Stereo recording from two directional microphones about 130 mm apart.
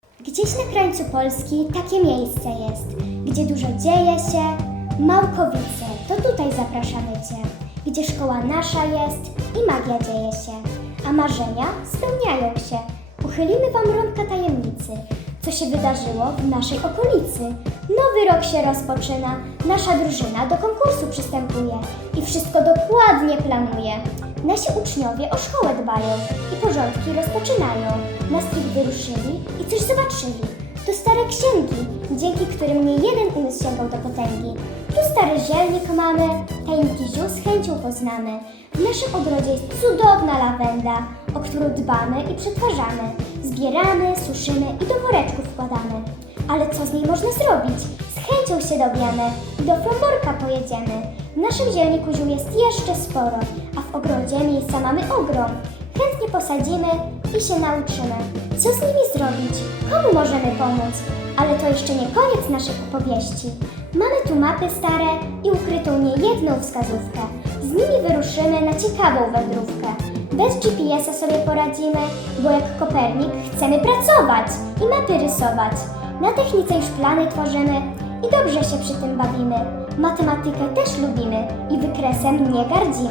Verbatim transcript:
Gdzieś na krańcu Polski takie miejsce jest, gdzie dużo dzieje się. Małkowice, to tutaj zapraszamy Cię, gdzie szkoła nasza jest i magia dzieje się, a marzenia spełniają się. Uchylimy Wam rąbka tajemnicy, co się wydarzyło w naszej okolicy. Nowy rok się rozpoczyna, nasza drużyna do konkursu przystępuje i wszystko dokładnie planuje. Nasi uczniowie o szkołę dbają i porządki rozpoczynają. Na strych wyruszyli i coś zobaczyli. To stare księgi, dzięki którym nie jeden umysł sięgał do potęgi. Tu stary zielnik mamy, tajniki ziół z chęcią poznamy. W naszym ogrodzie jest cudowna lawenda, o którą dbamy i przetwarzamy. Zbieramy, suszymy i do woreczków wkładamy. Ale co z niej można zrobić? Z chęcią się dowiemy i do Fromborka pojedziemy. W naszym zielniku ziół jest jeszcze sporo, a w ogrodzie miejsca mamy ogrom. Chętnie posadzimy i się nauczymy, co z nimi zrobić, komu możemy pomóc. Ale to jeszcze nie koniec naszych opowieści. Mamy tu mapy stare i ukrytą niejedną wskazówkę. Z nimi wyruszymy na ciekawą wędrówkę. Bez G P S a sobie poradzimy, bo jak Kopernik chcemy pracować i mapy rysować. Na technice już plany tworzymy i dobrze się przy tym bawimy. Matematykę też lubimy i wykresem nie gardzimy.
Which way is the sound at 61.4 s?
40° right (ahead or behind).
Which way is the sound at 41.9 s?
40° right (ahead or behind).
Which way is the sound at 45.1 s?
40° right (ahead or behind).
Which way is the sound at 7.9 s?
50° right (ahead or behind).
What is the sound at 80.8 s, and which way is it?
A woman's voice, 40° right (ahead or behind).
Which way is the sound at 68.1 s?
40° right (ahead or behind).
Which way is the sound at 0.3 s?
55° right (ahead or behind).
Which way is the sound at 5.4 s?
50° right (ahead or behind).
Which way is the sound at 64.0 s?
40° right (ahead or behind).